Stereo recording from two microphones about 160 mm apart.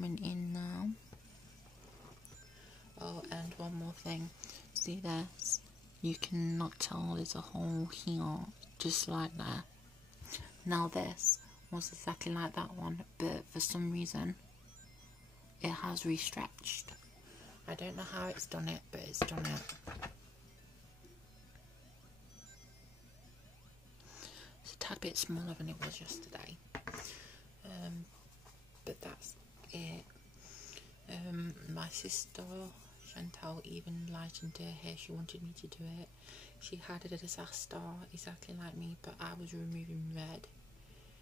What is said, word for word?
in now. Oh, and one more thing. See this? You cannot tell there's a hole here, just like that. Now this was exactly like that one, but for some reason it has restretched. I don't know how it's done it, but it's done it. It's a tad bit smaller than it was yesterday. Um, but that's it. Um, my sister Chantal even lightened her hair. She wanted me to do it. She had a disaster exactly like me, but I was removing red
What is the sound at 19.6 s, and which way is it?
Cutlery, 15° left (ahead or behind).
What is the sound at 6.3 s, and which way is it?
Speech, 15° right (ahead or behind).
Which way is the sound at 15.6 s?
5° right (ahead or behind).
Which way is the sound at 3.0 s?
5° right (ahead or behind).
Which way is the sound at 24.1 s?
Centre (ahead or behind).